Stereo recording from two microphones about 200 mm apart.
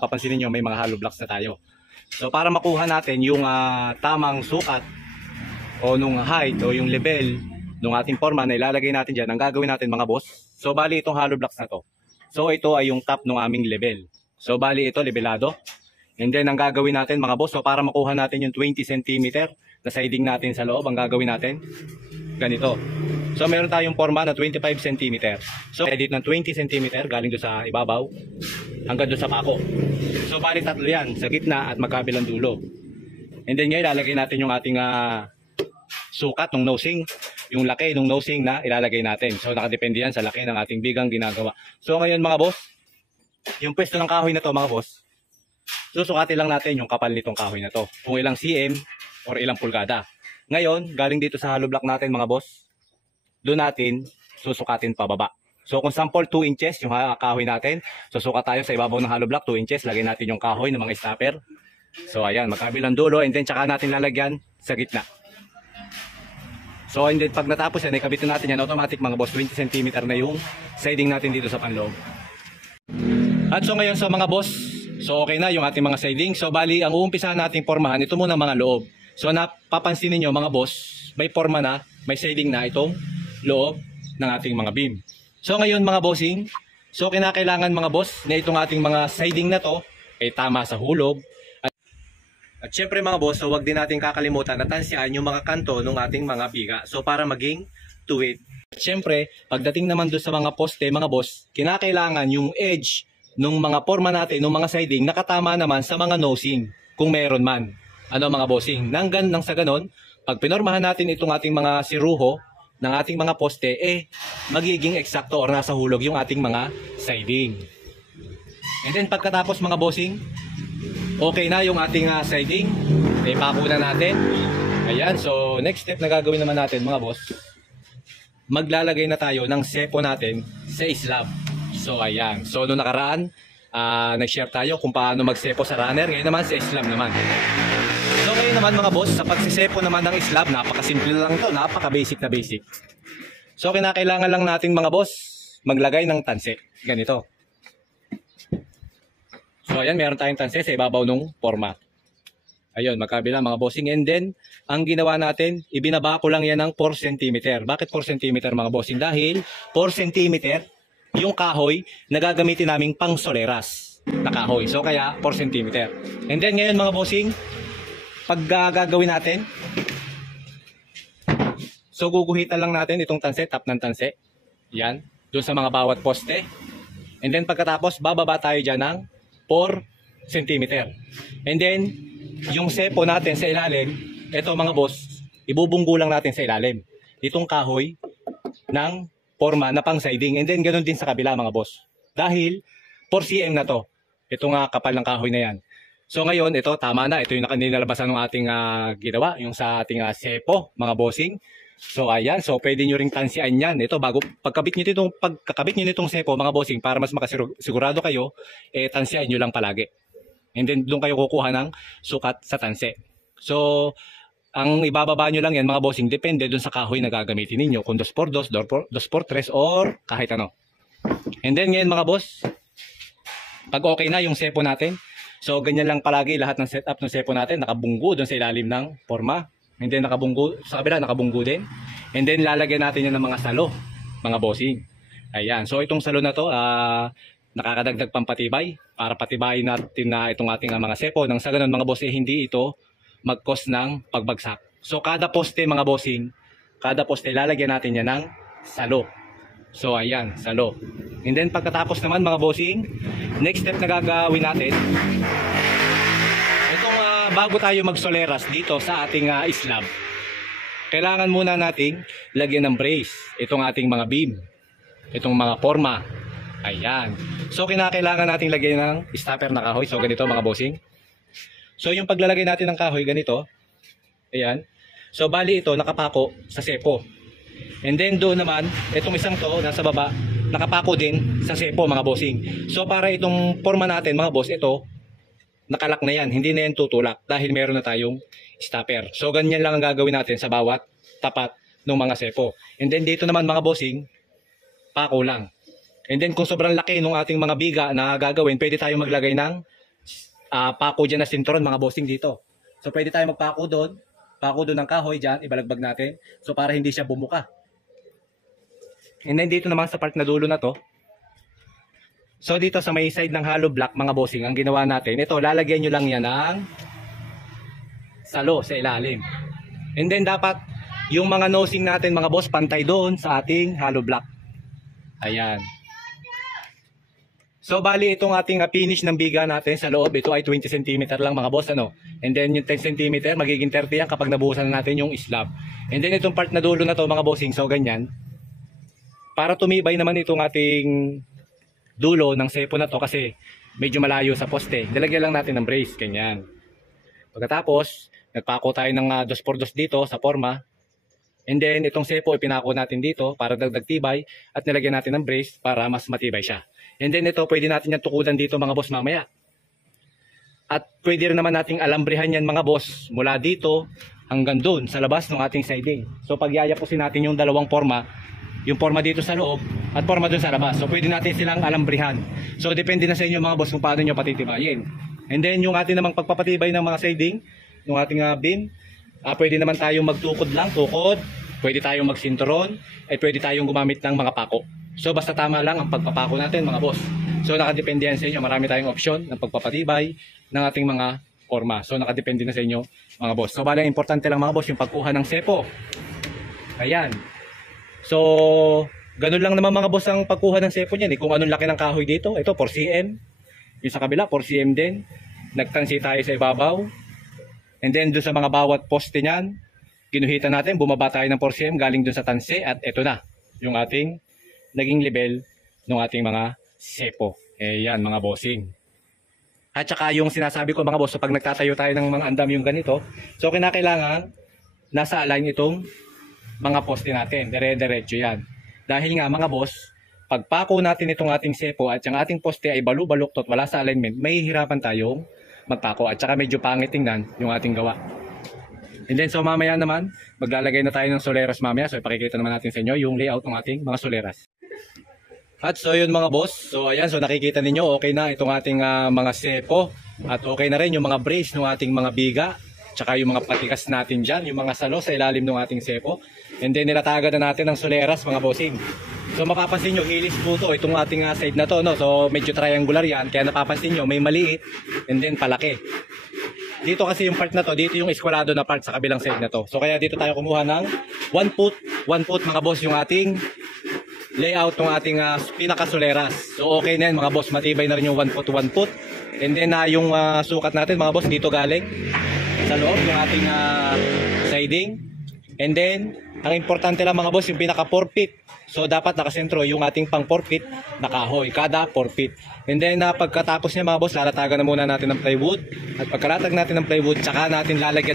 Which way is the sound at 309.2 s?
15° left (ahead or behind).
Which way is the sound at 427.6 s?
Centre (ahead or behind).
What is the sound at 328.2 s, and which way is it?
Speech, 10° left (ahead or behind).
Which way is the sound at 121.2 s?
Centre (ahead or behind).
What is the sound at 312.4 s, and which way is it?
Speech, 20° left (ahead or behind).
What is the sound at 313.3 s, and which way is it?
Speech, centre (ahead or behind).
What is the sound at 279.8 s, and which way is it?
Speech, 5° right (ahead or behind).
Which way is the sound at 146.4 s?
20° left (ahead or behind).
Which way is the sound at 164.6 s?
15° left (ahead or behind).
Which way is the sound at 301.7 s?
55° left (ahead or behind).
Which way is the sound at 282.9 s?
10° right (ahead or behind).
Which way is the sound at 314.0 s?
15° left (ahead or behind).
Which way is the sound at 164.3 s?
5° left (ahead or behind).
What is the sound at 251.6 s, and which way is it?
Speech, centre (ahead or behind).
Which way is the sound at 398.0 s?
5° left (ahead or behind).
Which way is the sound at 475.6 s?
Centre (ahead or behind).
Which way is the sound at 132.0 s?
5° right (ahead or behind).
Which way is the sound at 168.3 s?
10° left (ahead or behind).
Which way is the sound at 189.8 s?
5° right (ahead or behind).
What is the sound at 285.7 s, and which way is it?
A man's voice, centre (ahead or behind).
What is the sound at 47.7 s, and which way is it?
A man's voice, 5° right (ahead or behind).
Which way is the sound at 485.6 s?
Centre (ahead or behind).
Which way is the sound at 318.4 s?
5° right (ahead or behind).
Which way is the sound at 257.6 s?
15° right (ahead or behind).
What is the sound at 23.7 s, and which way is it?
Speech, centre (ahead or behind).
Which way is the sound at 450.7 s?
5° right (ahead or behind).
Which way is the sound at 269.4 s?
20° left (ahead or behind).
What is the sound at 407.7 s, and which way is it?
A man's voice, 15° left (ahead or behind).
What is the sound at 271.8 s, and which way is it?
Speech, centre (ahead or behind).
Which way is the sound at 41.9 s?
15° right (ahead or behind).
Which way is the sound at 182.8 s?
5° left (ahead or behind).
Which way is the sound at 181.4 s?
5° right (ahead or behind).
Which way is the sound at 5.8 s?
10° left (ahead or behind).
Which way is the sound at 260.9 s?
10° right (ahead or behind).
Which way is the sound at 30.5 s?
5° right (ahead or behind).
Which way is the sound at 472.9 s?
15° left (ahead or behind).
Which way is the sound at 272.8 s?
5° left (ahead or behind).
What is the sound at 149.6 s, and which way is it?
A man's voice, centre (ahead or behind).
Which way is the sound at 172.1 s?
5° right (ahead or behind).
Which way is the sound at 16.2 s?
5° left (ahead or behind).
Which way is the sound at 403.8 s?
5° right (ahead or behind).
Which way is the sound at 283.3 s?
5° right (ahead or behind).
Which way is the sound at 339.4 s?
5° left (ahead or behind).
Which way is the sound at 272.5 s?
10° right (ahead or behind).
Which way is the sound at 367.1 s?
Centre (ahead or behind).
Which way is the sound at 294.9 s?
Centre (ahead or behind).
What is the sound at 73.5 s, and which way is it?
A man's voice, 5° right (ahead or behind).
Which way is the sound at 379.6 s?
10° left (ahead or behind).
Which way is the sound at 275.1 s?
Centre (ahead or behind).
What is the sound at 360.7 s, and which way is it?
A man's voice, 5° left (ahead or behind).